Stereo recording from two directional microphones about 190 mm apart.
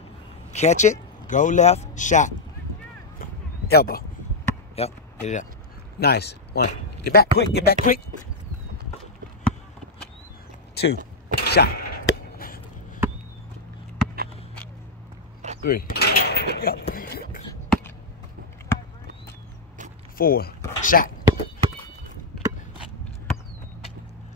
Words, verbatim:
Catch it, go left, shot. Elbow. Yep, get it up. Nice. One. Get back quick, get back quick. Two. Shot. Three. Yep. Four. Shot.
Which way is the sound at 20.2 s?
50° left (ahead or behind).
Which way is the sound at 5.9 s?
55° left (ahead or behind).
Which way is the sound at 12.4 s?
50° left (ahead or behind).